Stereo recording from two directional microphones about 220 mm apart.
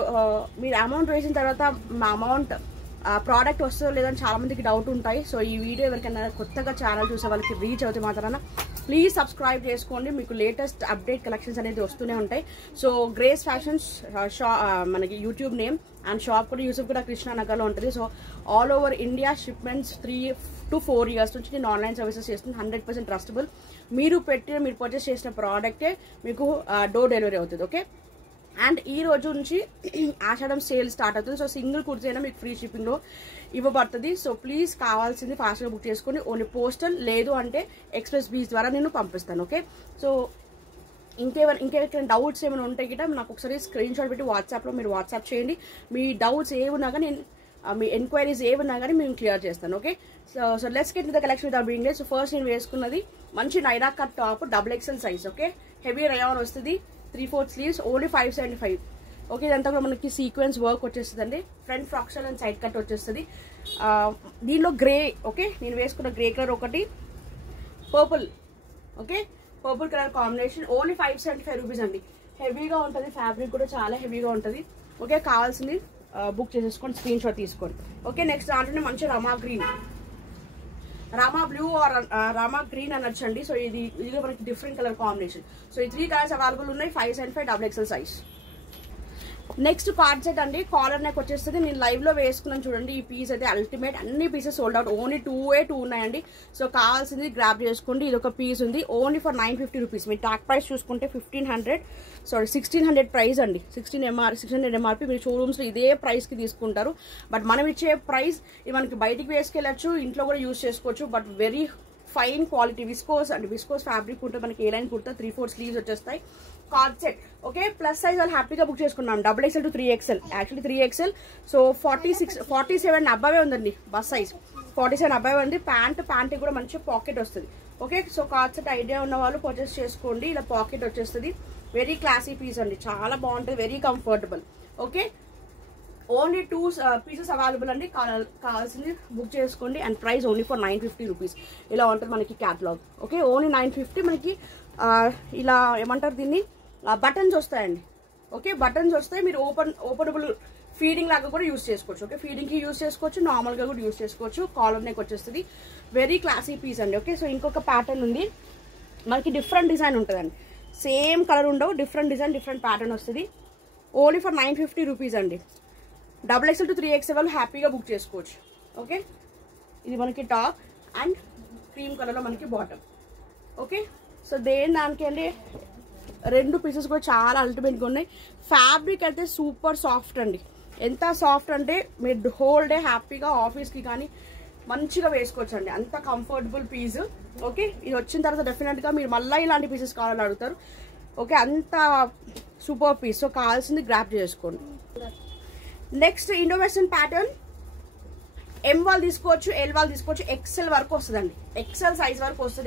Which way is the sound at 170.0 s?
Centre (ahead or behind).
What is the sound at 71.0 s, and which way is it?
A woman's voice, 10° left (ahead or behind).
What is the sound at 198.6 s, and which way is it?
Speech, 15° left (ahead or behind).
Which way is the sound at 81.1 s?
10° left (ahead or behind).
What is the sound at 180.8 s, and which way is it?
Speech, 15° left (ahead or behind).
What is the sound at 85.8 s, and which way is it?
A woman's voice, 10° left (ahead or behind).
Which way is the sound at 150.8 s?
10° left (ahead or behind).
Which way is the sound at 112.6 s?
10° left (ahead or behind).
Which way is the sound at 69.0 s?
15° left (ahead or behind).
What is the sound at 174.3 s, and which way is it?
A woman's voice, 5° left (ahead or behind).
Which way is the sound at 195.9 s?
10° left (ahead or behind).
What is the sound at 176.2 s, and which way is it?
A woman's voice, 15° left (ahead or behind).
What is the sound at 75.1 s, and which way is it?
A woman's voice, 15° left (ahead or behind).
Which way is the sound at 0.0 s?
15° left (ahead or behind).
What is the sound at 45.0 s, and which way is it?
A woman's voice, 15° left (ahead or behind).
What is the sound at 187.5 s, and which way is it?
Speech, 10° left (ahead or behind).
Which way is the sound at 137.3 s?
10° left (ahead or behind).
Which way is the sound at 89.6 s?
15° left (ahead or behind).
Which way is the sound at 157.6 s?
Centre (ahead or behind).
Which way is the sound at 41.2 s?
15° left (ahead or behind).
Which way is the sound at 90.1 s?
15° left (ahead or behind).